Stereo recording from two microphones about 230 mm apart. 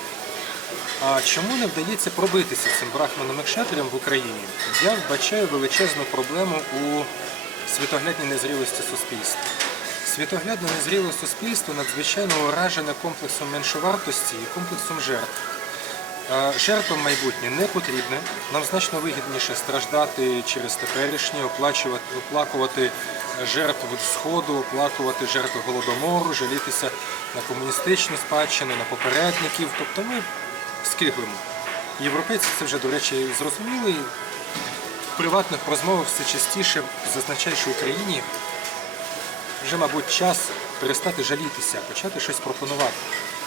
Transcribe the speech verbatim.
А чому не вдається пробитися цим брахманом-екшатрям в Україні? Я вбачаю величезну проблему у світоглядній незрілості суспільства. Світоглядне незріле суспільство надзвичайно уражене комплексом меншовартості і комплексом жертв. Жертвам майбутнє не потрібне, нам значно вигідніше страждати через теперішнє, оплачувати, оплакувати жертв Сходу, оплакувати жертв Голодомору, жалітися на комуністичну спадщину, на попередників. Тобто ми скиглимо. Європейці це вже, до речі, зрозуміли. В приватних розмовах все частіше зазначають, що Україні вже, мабуть, час перестати жалітися, а почати щось пропонувати.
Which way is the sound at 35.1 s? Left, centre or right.
Centre.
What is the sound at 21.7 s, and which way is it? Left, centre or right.
Speech, centre.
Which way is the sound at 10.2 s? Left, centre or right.
Centre.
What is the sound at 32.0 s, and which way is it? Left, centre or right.
Speech, centre.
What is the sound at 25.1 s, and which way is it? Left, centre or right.
Speech, centre.